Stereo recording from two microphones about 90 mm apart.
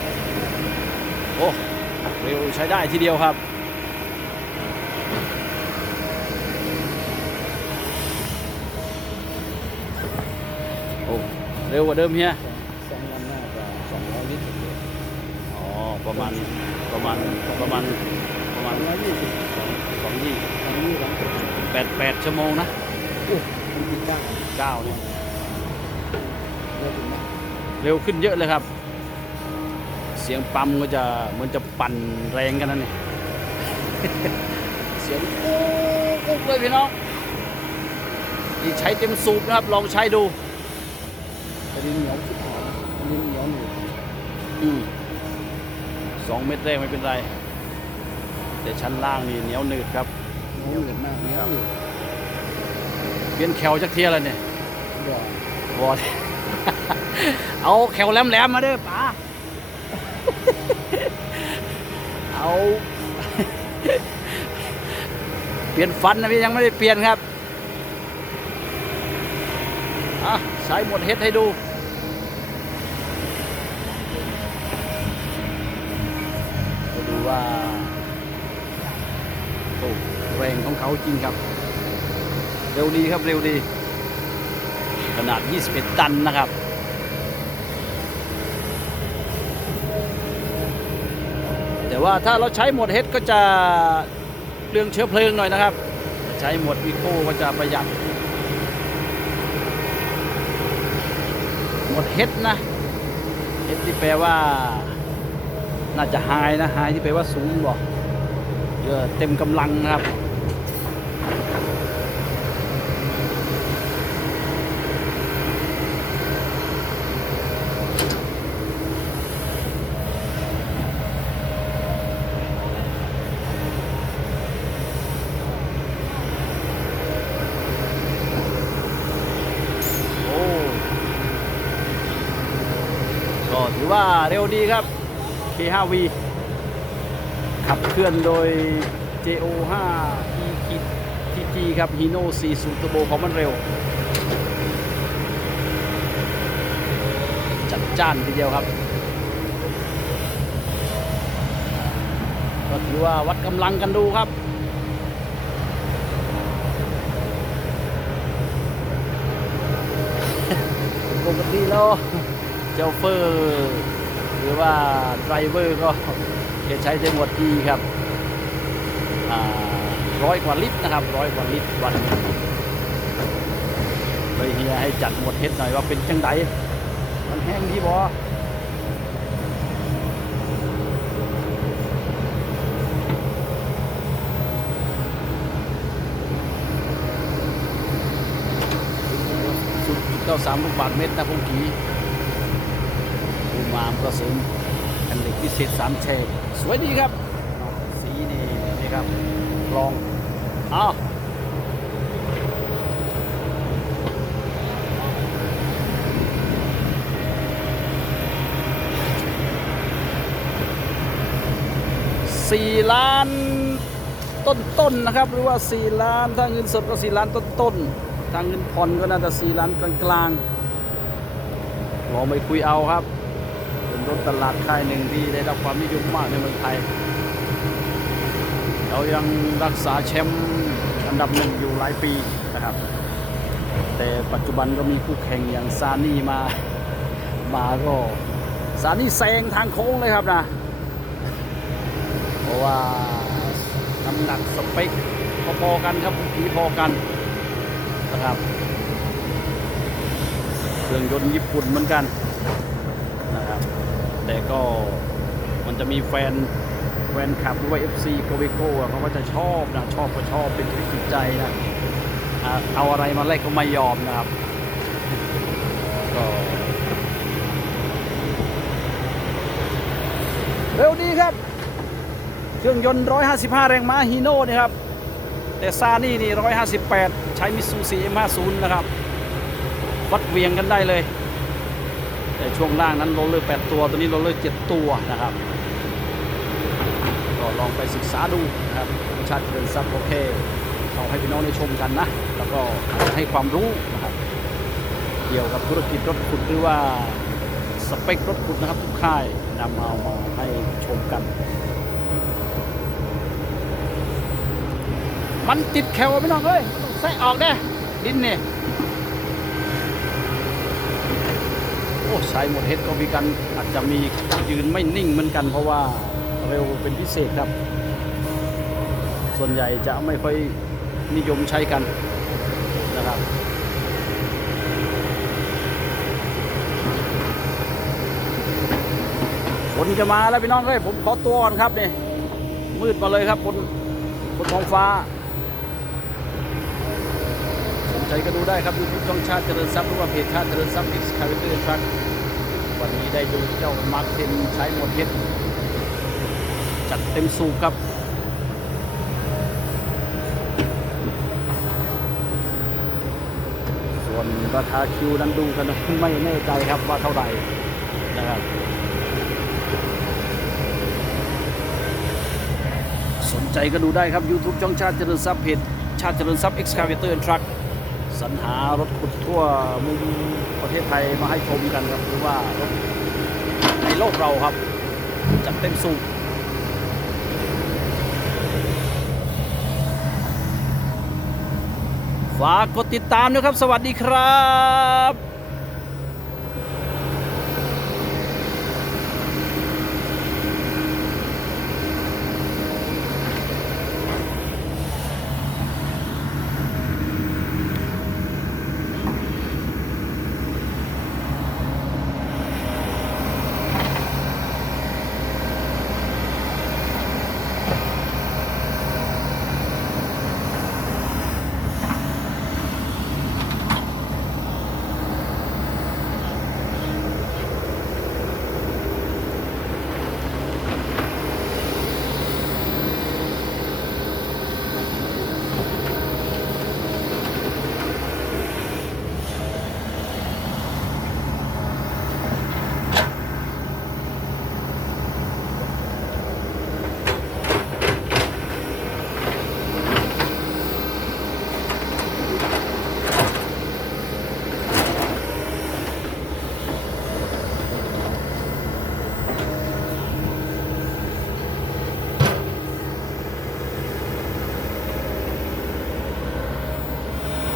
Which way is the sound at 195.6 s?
15° left (ahead or behind).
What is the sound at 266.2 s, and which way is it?
Speech, 25° right (ahead or behind).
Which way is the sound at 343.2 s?
45° right (ahead or behind).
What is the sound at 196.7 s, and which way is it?
Speech, 85° left.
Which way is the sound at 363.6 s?
20° right (ahead or behind).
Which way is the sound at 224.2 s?
30° left (ahead or behind).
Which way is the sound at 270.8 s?
35° left (ahead or behind).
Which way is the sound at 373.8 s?
15° right (ahead or behind).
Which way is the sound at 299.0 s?
10° left (ahead or behind).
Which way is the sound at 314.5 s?
Centre (ahead or behind).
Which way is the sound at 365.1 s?
Centre (ahead or behind).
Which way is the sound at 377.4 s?
35° right (ahead or behind).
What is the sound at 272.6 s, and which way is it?
Speech, 40° left (ahead or behind).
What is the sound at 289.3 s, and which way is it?
Speech, centre (ahead or behind).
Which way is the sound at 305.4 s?
5° left (ahead or behind).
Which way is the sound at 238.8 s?
40° left (ahead or behind).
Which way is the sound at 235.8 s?
15° left (ahead or behind).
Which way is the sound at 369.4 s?
20° right (ahead or behind).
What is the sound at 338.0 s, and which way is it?
Speech, 45° right (ahead or behind).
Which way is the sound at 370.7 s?
35° right (ahead or behind).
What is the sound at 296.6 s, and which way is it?
Speech, centre (ahead or behind).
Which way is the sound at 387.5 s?
35° right (ahead or behind).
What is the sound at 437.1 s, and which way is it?
Printer, 25° right (ahead or behind).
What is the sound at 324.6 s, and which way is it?
Vehicle, 25° right (ahead or behind).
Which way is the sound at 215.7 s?
55° left (ahead or behind).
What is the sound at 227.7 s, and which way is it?
Vehicle, 30° right (ahead or behind).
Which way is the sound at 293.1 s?
Centre (ahead or behind).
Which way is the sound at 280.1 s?
5° left (ahead or behind).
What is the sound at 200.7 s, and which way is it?
Speech, centre (ahead or behind).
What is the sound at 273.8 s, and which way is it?
Speech, 40° left (ahead or behind).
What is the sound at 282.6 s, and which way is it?
Speech, centre (ahead or behind).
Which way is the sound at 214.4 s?
20° left (ahead or behind).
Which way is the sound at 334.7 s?
30° left (ahead or behind).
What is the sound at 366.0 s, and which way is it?
Speech, centre (ahead or behind).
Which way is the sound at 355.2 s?
10° right (ahead or behind).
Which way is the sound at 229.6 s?
5° left (ahead or behind).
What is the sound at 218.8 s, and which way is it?
Speech, 40° left (ahead or behind).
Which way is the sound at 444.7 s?
25° left (ahead or behind).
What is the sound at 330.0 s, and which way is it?
Speech, 35° left (ahead or behind).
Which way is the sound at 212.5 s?
Centre (ahead or behind).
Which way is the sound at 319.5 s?
40° left (ahead or behind).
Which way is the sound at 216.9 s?
15° left (ahead or behind).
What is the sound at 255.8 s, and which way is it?
Speech, 5° left (ahead or behind).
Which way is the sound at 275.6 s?
5° left (ahead or behind).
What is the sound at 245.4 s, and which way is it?
Speech, 20° right (ahead or behind).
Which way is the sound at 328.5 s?
35° right (ahead or behind).